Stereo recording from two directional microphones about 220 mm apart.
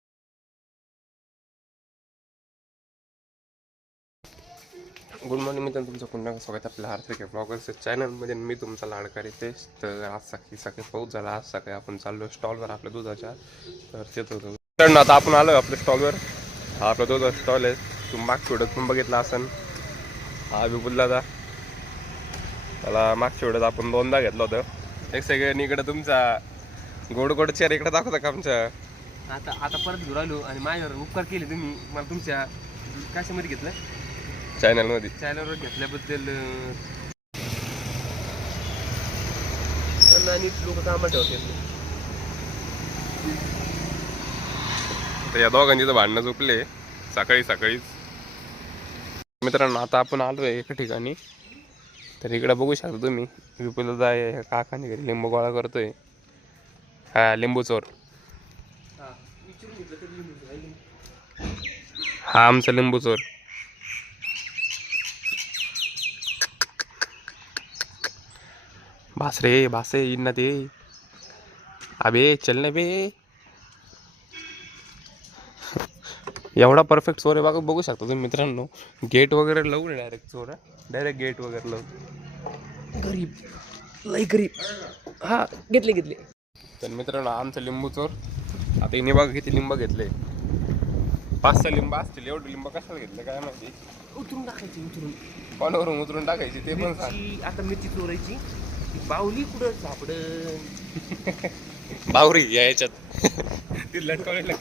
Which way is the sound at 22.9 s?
5° right (ahead or behind).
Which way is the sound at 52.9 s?
10° right (ahead or behind).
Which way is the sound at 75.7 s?
20° left (ahead or behind).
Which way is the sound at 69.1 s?
10° left (ahead or behind).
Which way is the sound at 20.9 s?
5° left (ahead or behind).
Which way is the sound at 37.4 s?
Centre (ahead or behind).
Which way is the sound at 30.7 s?
5° right (ahead or behind).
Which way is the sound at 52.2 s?
10° left (ahead or behind).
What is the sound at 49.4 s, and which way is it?
Speech, centre (ahead or behind).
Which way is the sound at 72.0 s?
15° left (ahead or behind).